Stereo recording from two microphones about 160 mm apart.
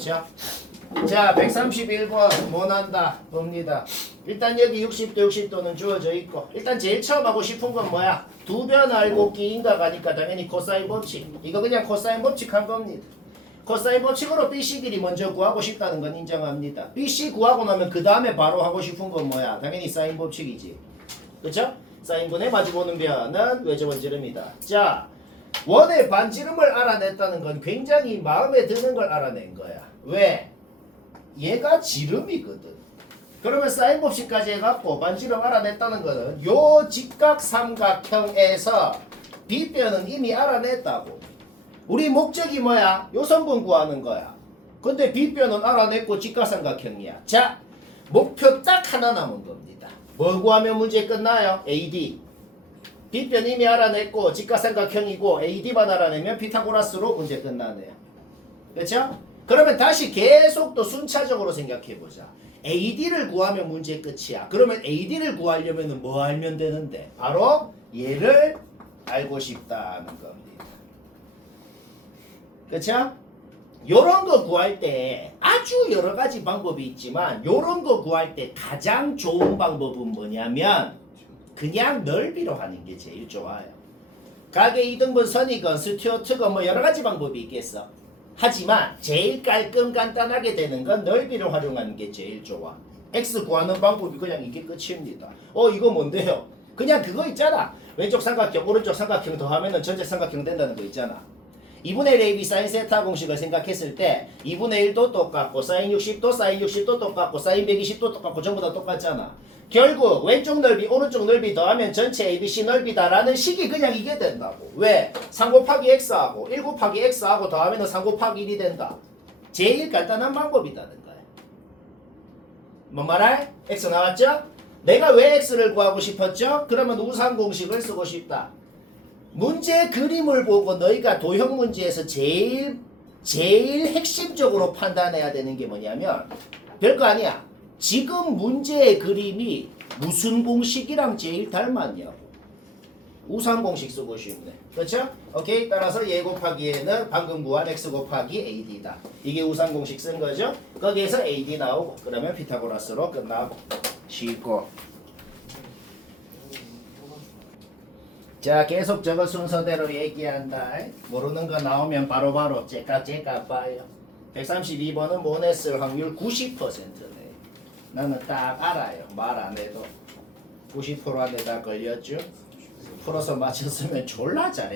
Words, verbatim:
자, 자 백삼십일 번 뭐 난다 봅니다. 일단 여기 육십 도 육십 도는 주어져 있고, 일단 제일 처음 하고 싶은 건 뭐야? 두 변 알고 기인각 하니까 당연히 코사인 법칙. 이거 그냥 코사인 법칙 한 겁니다. 코사인 법칙으로 비씨 길이 먼저 구하고 싶다는 건 인정합니다. 비씨 구하고 나면 그 다음에 바로 하고 싶은 건 뭐야? 당연히 사인 법칙이지. 그쵸? 사인분의 마주보는 변은 외저 원지름이다. 자, 원의 반지름을 알아냈다는 건 굉장히 마음에 드는 걸 알아낸 거야. 왜? 얘가 지름이거든. 그러면 사인 법칙까지 해갖고 반지름 알아냈다는 거는 요 직각 삼각형에서 빗변은 이미 알아냈다고. 우리 목적이 뭐야? 요선분 구하는 거야. 근데 빗변은 알아냈고 직각삼각형이야. 자, 목표 딱 하나 남은 겁니다. 뭐 구하면 문제 끝나요? 에이디. 빗변 이미 알아냈고 직각삼각형이고 에이디만 알아내면 피타고라스로 문제 끝나네요. 그렇죠? 그러면 다시 계속 또 순차적으로 생각해보자. 에이디를 구하면 문제 끝이야. 그러면 에이디를 구하려면 뭐 알면 되는데? 바로 얘를 알고 싶다는 겁니다. 그쵸? 요런 거 구할 때 아주 여러 가지 방법이 있지만 요런 거 구할 때 가장 좋은 방법은 뭐냐면 그냥 넓이로 하는 게 제일 좋아요. 가게 이등분 선이건 스튜어트건 뭐 여러 가지 방법이 있겠어. 하지만 제일 깔끔 간단하게 되는 건 넓이로 활용하는 게 제일 좋아. x 구하는 방법이 그냥 이게 끝입니다. 어 이거 뭔데요? 그냥 그거 있잖아. 왼쪽 삼각형 오른쪽 삼각형 더하면 전체 삼각형 된다는 거 있잖아. 이분의 일 에이비 사인 세타 공식을 생각했을 때 이분의 일도 똑같고 사인 육십 도 사인 육십 도 똑같고 사인 백이십 도 똑같고 전부 다 똑같잖아. 결국 왼쪽 넓이 오른쪽 넓이 더하면 전체 에이비씨 넓이다라는 식이 그냥 이게 된다고. 왜? 삼 곱하기 x하고 일 곱하기 x하고 더하면 삼 곱하기 일이 된다. 제일 간단한 방법이라는 거야. 뭔 말할? x 나왔죠? 내가 왜 x를 구하고 싶었죠? 그러면 우상 공식을 쓰고 싶다. 문제 그림을 보고 너희가 도형 문제에서 제일 제일 핵심적으로 판단해야 되는 게 뭐냐면 별거 아니야. 지금 문제의 그림이 무슨 공식이랑 제일 닮았냐고. 우상 공식 쓰고 싶네. 그렇죠? 오케이. 따라서 얘 곱하기 얘는 방금 구한 x 곱하기 에이디다. 이게 우상 공식 쓴 거죠? 거기에서 에이디 나오고 그러면 피타고라스로 끝나고 쉽고. 자, 계속 저거 순서대로 얘기한다. 모르는 거 나오면 바로바로 째깍째깍 봐요. 백삼십이 번은 못 냈을 확률 구십 퍼센트네. 나는 딱 알아요. 말 안 해도. 구십 퍼센트 안에 다 걸렸죠? 풀어서 맞췄으면 졸라 잘했다.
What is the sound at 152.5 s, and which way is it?
Speech, 45° left (ahead or behind).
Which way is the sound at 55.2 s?
30° left (ahead or behind).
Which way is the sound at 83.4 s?
40° left (ahead or behind).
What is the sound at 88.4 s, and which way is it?
Speech, 35° left (ahead or behind).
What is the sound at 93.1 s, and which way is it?
Speech, 20° left (ahead or behind).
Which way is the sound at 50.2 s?
30° left (ahead or behind).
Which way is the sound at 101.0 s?
40° left (ahead or behind).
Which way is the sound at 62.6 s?
40° left (ahead or behind).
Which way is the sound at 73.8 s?
35° left (ahead or behind).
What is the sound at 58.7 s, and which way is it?
Speech, 45° left (ahead or behind).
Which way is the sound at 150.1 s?
20° left (ahead or behind).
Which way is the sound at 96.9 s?
40° left (ahead or behind).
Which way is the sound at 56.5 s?
45° left (ahead or behind).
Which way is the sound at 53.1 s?
35° left (ahead or behind).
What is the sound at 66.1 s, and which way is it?
Speech, 40° left (ahead or behind).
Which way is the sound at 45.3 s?
40° left (ahead or behind).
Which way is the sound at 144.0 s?
30° left (ahead or behind).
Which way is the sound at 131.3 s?
30° left (ahead or behind).